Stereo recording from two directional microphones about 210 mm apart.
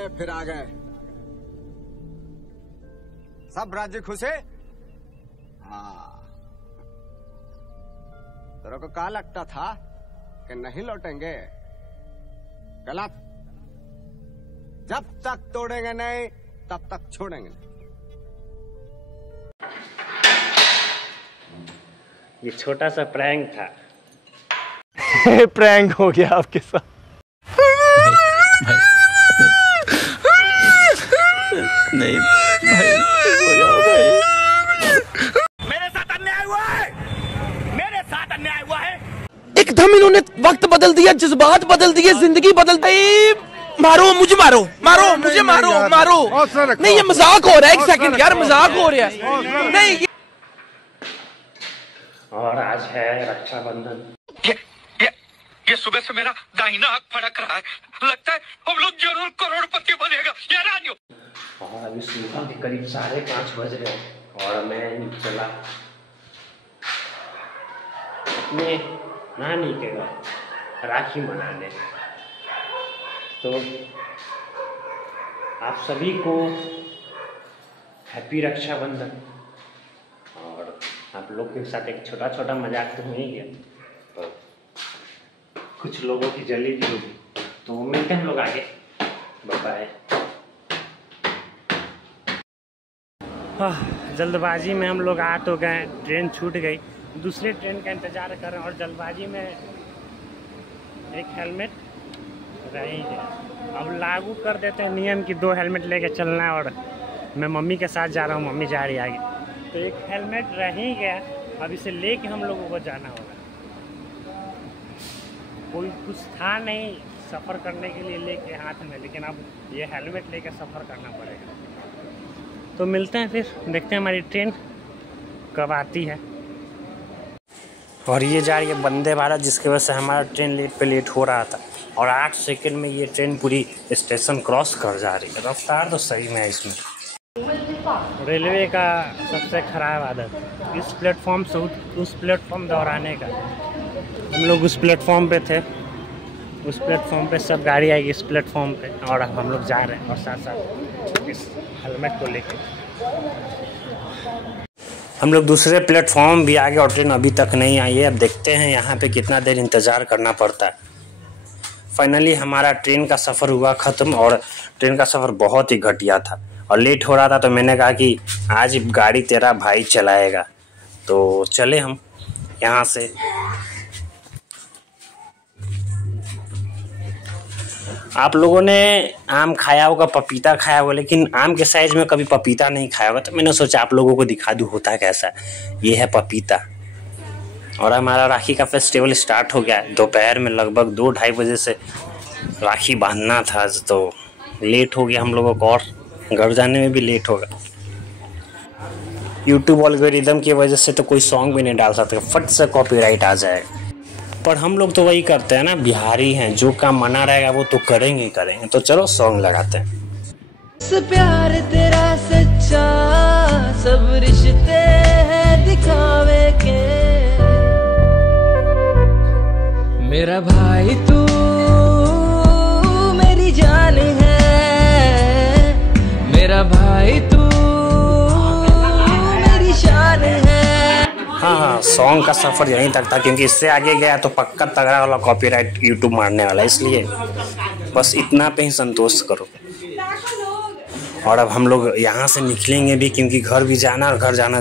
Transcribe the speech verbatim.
फिर आ गए। सब राज्य खुश है? हाँ। तेरे को क्या लगता था कि नहीं लौटेंगे? गलत। जब तक तोड़ेंगे नहीं तब तक छोड़ेंगे नहीं। ये छोटा सा प्रैंक था। प्रैंक हो गया आपके साथ। नहीं भाई, हो जाओ भाई। मेरे साथ अन्याय हुआ है, मेरे साथ अन्याय हुआ है। एकदम इन्होंने वक्त बदल दिया, जज्बात बदल दिए, जिंदगी बदल गई। मारो मुझे, मारो मारो मुझे, मारो मारो। नहीं ये मजाक हो रहा है, एक सेकंड यार, मजाक हो रहा है। नहीं। और आज है रक्षाबंधन। ये, ये, ये सुबह से मेरा दाहिना हाथ फड़क रहा है। लगता है हम लोग जरूर करोड़पति बनेगा। और अभी सुबह के करीब साढ़े पाँच बज रहे हैं और मैं चला अपने नानी के घर राखी मनाने। तो आप सभी को हैप्पी रक्षाबंधन। और आप लोग के साथ एक छोटा छोटा मजाक तो हो ही गया, तो कुछ लोगों की जली भी होगी। तो मिलते हैं हम लोग आगे। बाय। जल्दबाजी में हम लोग आ तो गए, ट्रेन छूट गई, दूसरे ट्रेन का इंतज़ार कर रहे हैं और जल्दबाजी में एक हेलमेट रह ही गया। अब लागू कर देते हैं नियम कि दो हेलमेट लेके चलना है। और मैं मम्मी के साथ जा रहा हूँ, मम्मी जा रही है आगे, तो एक हेलमेट रह ही गया। अब इसे लेके हम लोगों को जाना होगा। कोई कुछ था नहीं सफ़र करने के लिए लेके हाथ में, लेकिन अब ये हेलमेट लेके सफ़र करना पड़ेगा। तो मिलते हैं फिर, देखते हैं हमारी ट्रेन कब आती है। और ये जा रही है वंदे भारत, जिसकी वजह से हमारा ट्रेन लेट पे लेट हो रहा था। और आठ सेकंड में ये ट्रेन पूरी स्टेशन क्रॉस कर जा रही है। रफ्तार तो सही में है इसमें। रेलवे का सबसे ख़राब आदत इस प्लेटफॉर्म से उस प्लेटफॉर्म दोहराने का। हम लोग उस प्लेटफॉर्म पे थे, उस प्लेटफॉर्म पे सब गाड़ी आएगी इस प्लेटफॉर्म पे, और हम लोग जा रहे हैं और साथ साथ इस हेलमेट को लेके। हम लोग दूसरे प्लेटफॉर्म भी आ गए और ट्रेन अभी तक नहीं आई है। अब देखते हैं यहाँ पे कितना देर इंतज़ार करना पड़ता है। फाइनली हमारा ट्रेन का सफ़र हुआ ख़त्म। और ट्रेन का सफ़र बहुत ही घटिया था और लेट हो रहा था, तो मैंने कहा कि आज गाड़ी तेरा भाई चलाएगा। तो चले हम यहाँ से। आप लोगों ने आम खाया होगा, पपीता खाया होगा, लेकिन आम के साइज में कभी पपीता नहीं खाया होगा। तो मैंने सोचा आप लोगों को दिखा दूँ होता कैसा। ये है पपीता। और हमारा राखी का फेस्टिवल स्टार्ट हो गया। दोपहर में लगभग दो ढाई बजे से राखी बांधना था, तो लेट हो गया हम लोगों को और घर जाने में भी लेट होगा। यूट्यूब एल्गोरिदम की वजह से तो कोई सॉन्ग भी नहीं डाल सकते, फट से कॉपीराइट आ जाएगा। पर हम लोग तो वही करते हैं ना, बिहारी हैं, जो काम मना रहेगा वो तो करेंगे ही करेंगे। तो चलो सॉन्ग लगाते हैं। प्यार तेरा सच्चा, सब रिश्ते हैं दिखावे के, मेरा भाई तू मेरी जान है, मेरा भाई तू मेरी शान है। हाँ हाँ, सॉन्ग का सफ़र यहीं तक था, क्योंकि इससे आगे गया तो पक्का तगड़ा वाला कॉपीराइट यूट्यूब मारने वाला, इसलिए बस इतना पे ही संतोष करो। और अब हम लोग यहाँ से निकलेंगे भी, क्योंकि घर भी जाना और घर जाना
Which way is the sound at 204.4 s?
45° left (ahead or behind).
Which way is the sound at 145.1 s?
15° right (ahead or behind).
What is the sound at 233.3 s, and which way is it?
A man's voice, 5° left (ahead or behind).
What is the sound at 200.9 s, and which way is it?
Speech, 40° left (ahead or behind).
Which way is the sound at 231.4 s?
20° left (ahead or behind).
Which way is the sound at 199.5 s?
15° left (ahead or behind).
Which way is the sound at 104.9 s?
Centre (ahead or behind).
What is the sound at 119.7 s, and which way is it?
Speech, centre (ahead or behind).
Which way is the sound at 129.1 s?
10° left (ahead or behind).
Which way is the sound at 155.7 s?
15° left (ahead or behind).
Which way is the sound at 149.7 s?
10° left (ahead or behind).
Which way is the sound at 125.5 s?
5° right (ahead or behind).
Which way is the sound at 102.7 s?
Centre (ahead or behind).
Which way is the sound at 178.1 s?
5° left (ahead or behind).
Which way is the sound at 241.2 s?
5° left (ahead or behind).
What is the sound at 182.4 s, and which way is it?
Speech, 20° left (ahead or behind).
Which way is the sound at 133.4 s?
5° left (ahead or behind).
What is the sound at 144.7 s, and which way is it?
Speech, 35° right (ahead or behind).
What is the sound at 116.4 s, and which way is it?
Speech, 5° left (ahead or behind).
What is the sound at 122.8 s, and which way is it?
Speech, 5° right (ahead or behind).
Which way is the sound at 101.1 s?
Centre (ahead or behind).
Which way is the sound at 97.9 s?
5° left (ahead or behind).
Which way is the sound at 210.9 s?
Centre (ahead or behind).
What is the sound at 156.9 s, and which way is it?
Speech, 25° left (ahead or behind).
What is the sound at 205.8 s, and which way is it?
Speech, 25° left (ahead or behind).